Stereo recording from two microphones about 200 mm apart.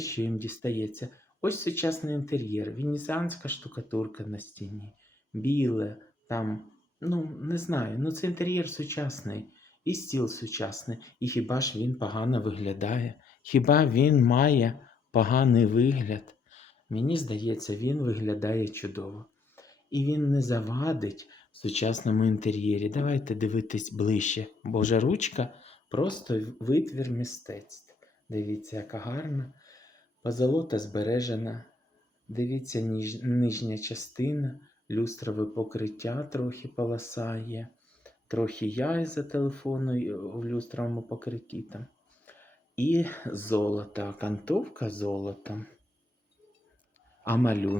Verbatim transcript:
чим дістається. Ось сучасний інтер'єр, венеціанська штукатурка на стіні, біле, там, ну, не знаю, ну це інтер'єр сучасний, і стіл сучасний. І хіба ж він погано виглядає? Хіба він має поганий вигляд? Мені здається, він виглядає чудово. І він не завадить в сучасному інтер'єрі. Давайте дивитись ближче. Божа ручка просто витвір мистецтва. Дивіться, яка гарна. Позолота збережена. Дивіться, ніж, нижня частина. Люстрове покриття трохи полосає. Трохи я із-за телефону в люстровому покритті там. І золото. Окантовка золотом. А малюнок.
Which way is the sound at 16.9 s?
25° left (ahead or behind).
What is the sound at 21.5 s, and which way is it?
Speech, 30° left (ahead or behind).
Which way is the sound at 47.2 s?
10° left (ahead or behind).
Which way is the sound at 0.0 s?
15° left (ahead or behind).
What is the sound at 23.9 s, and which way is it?
Speech, 40° left (ahead or behind).